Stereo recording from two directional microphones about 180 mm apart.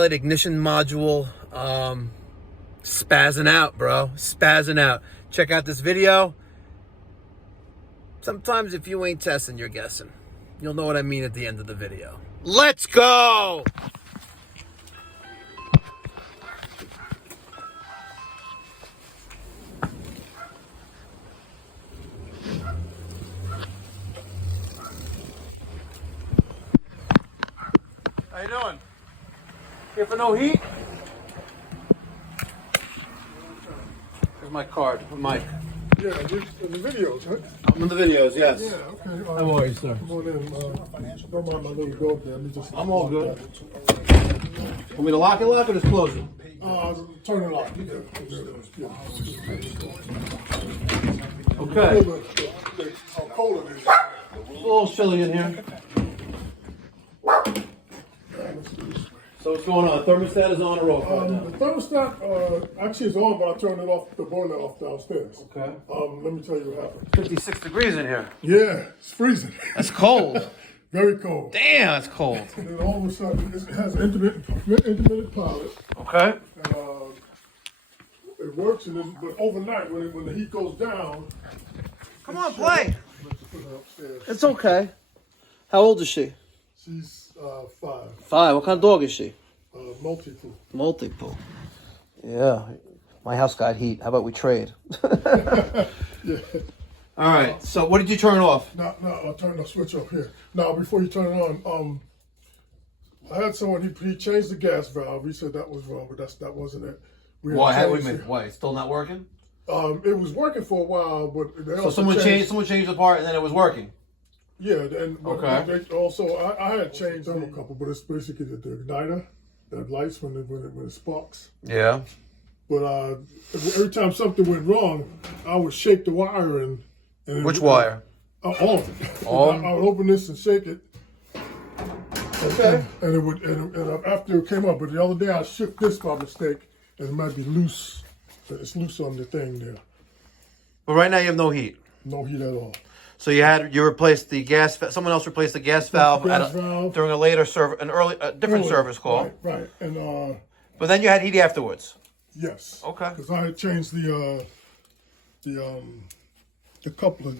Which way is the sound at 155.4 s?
50° left (ahead or behind).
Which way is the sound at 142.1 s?
30° left (ahead or behind).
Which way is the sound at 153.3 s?
50° left (ahead or behind).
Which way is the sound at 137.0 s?
30° left (ahead or behind).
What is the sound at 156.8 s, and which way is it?
Speech, 50° left (ahead or behind).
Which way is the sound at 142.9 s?
5° left (ahead or behind).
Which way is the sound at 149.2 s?
60° left (ahead or behind).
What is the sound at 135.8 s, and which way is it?
Speech, 15° left (ahead or behind).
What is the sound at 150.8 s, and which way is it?
Speech, 10° left (ahead or behind).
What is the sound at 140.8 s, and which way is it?
Speech, 5° left (ahead or behind).